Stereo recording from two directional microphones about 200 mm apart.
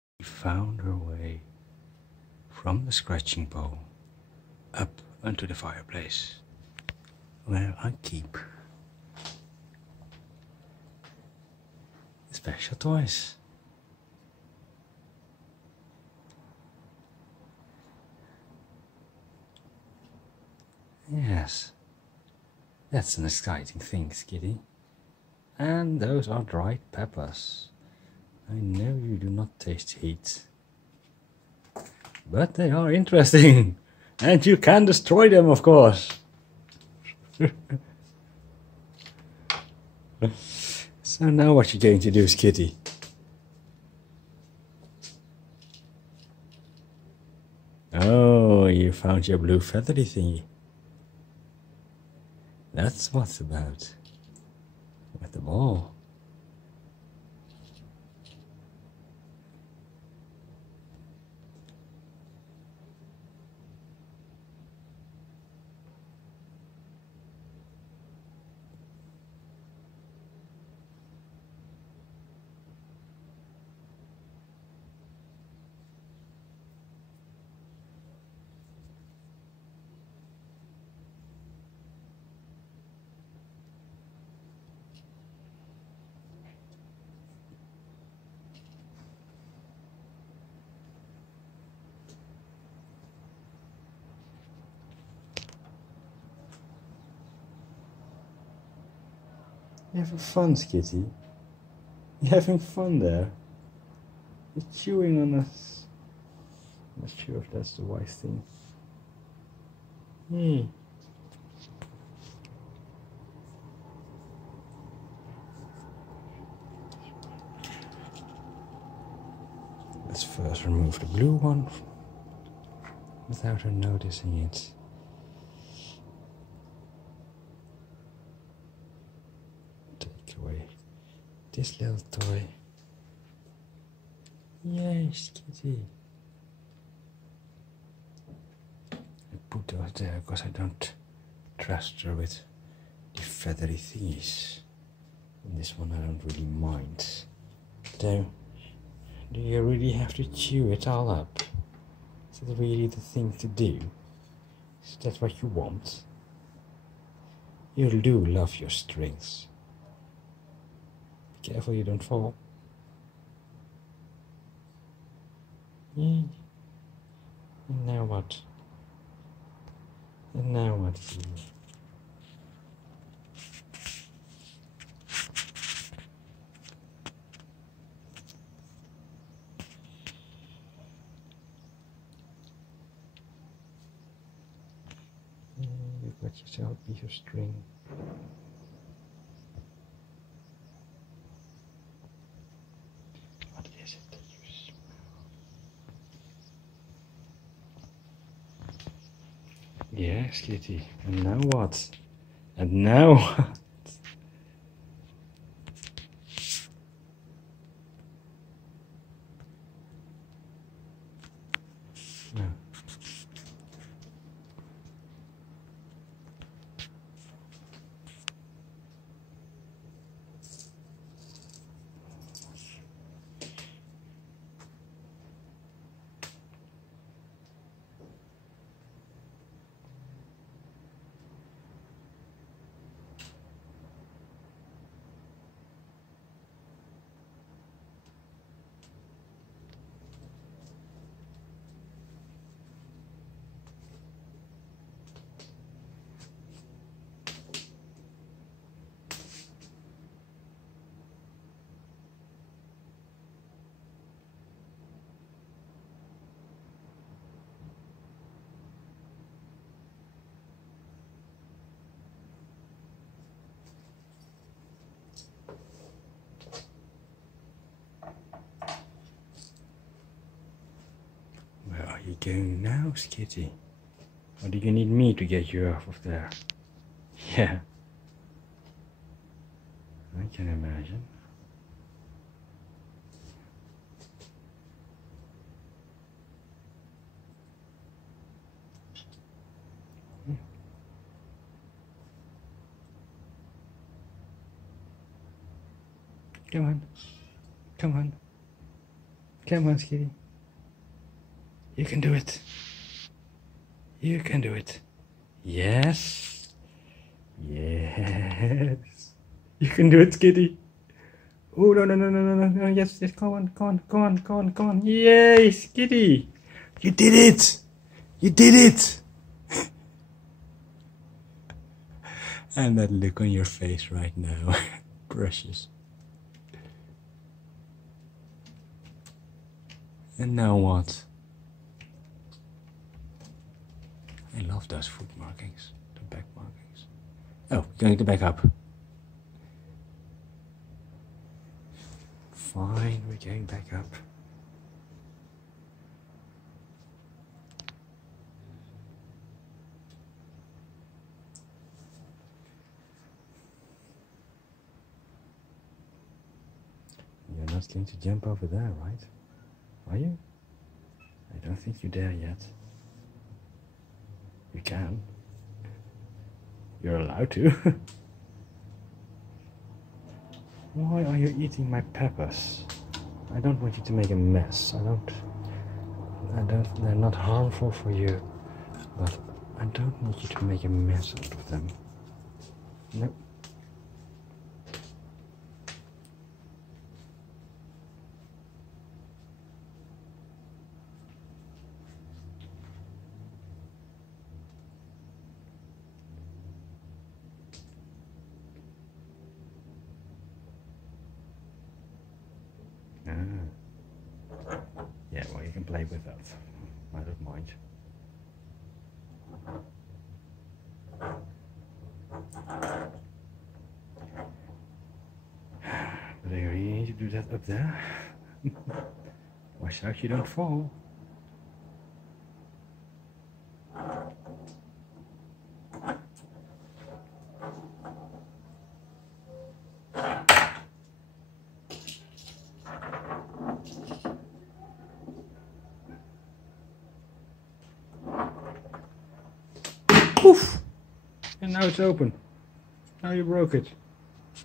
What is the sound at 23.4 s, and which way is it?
Speech, 10° left (ahead or behind).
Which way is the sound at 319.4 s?
15° left (ahead or behind).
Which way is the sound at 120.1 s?
15° left (ahead or behind).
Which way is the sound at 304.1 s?
Centre (ahead or behind).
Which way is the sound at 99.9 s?
15° right (ahead or behind).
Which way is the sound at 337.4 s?
10° left (ahead or behind).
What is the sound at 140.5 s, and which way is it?
Speech, 10° left (ahead or behind).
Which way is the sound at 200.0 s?
Centre (ahead or behind).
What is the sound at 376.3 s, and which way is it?
Speech, 10° right (ahead or behind).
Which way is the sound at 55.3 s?
20° left (ahead or behind).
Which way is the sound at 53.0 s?
15° left (ahead or behind).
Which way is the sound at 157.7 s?
25° left (ahead or behind).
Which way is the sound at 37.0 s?
10° left (ahead or behind).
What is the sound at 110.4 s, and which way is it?
Speech, 5° right (ahead or behind).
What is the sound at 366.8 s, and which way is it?
Speech, 10° right (ahead or behind).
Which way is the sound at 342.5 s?
5° left (ahead or behind).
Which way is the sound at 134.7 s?
20° left (ahead or behind).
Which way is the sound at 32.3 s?
10° left (ahead or behind).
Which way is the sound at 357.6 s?
15° right (ahead or behind).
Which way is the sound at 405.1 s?
10° right (ahead or behind).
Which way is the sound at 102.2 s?
15° right (ahead or behind).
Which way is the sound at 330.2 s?
10° left (ahead or behind).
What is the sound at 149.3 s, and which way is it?
Speech, 25° left (ahead or behind).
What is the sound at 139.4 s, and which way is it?
Computer keyboard, 10° left (ahead or behind).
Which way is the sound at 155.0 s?
25° left (ahead or behind).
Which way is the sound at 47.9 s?
20° left (ahead or behind).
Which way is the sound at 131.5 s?
20° left (ahead or behind).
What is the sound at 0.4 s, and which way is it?
A man's voice, 10° left (ahead or behind).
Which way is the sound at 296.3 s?
5° right (ahead or behind).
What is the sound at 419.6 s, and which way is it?
Speech, 10° right (ahead or behind).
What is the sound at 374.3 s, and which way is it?
Speech, 15° right (ahead or behind).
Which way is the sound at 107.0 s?
10° right (ahead or behind).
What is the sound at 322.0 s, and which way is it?
Speech, 10° left (ahead or behind).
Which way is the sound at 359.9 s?
10° right (ahead or behind).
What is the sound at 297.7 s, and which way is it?
Speech, 5° right (ahead or behind).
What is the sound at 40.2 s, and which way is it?
Speech, 10° left (ahead or behind).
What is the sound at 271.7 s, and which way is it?
Speech, 15° left (ahead or behind).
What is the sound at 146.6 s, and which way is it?
Speech, 20° left (ahead or behind).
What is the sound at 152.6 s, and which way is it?
Speech, 25° left (ahead or behind).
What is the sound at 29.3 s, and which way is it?
Speech, 10° left (ahead or behind).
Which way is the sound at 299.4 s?
10° right (ahead or behind).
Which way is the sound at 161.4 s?
20° left (ahead or behind).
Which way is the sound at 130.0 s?
20° left (ahead or behind).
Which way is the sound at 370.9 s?
10° right (ahead or behind).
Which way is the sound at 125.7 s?
20° left (ahead or behind).